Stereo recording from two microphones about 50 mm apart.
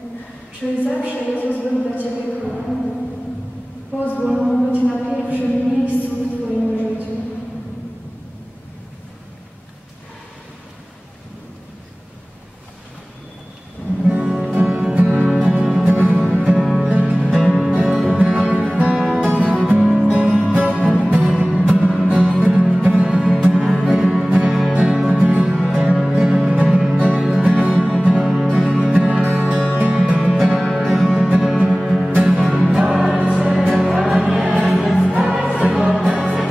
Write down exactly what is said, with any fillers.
Czy zawsze Jezus był dla Ciebie królem? Pozwól Mu być na pierwszym miejscu w Twoim życiu.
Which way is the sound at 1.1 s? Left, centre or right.
Left.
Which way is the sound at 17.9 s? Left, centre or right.
Centre.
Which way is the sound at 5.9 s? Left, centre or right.
Left.